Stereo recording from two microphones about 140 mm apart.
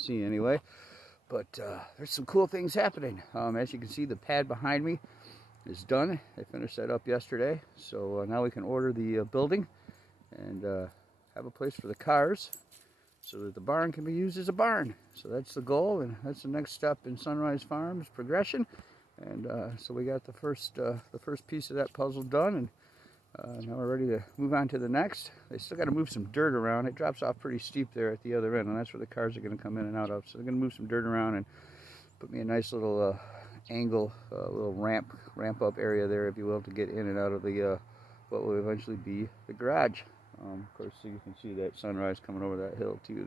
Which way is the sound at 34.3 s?
10° left (ahead or behind).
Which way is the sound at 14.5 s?
10° left (ahead or behind).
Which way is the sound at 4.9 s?
90° left.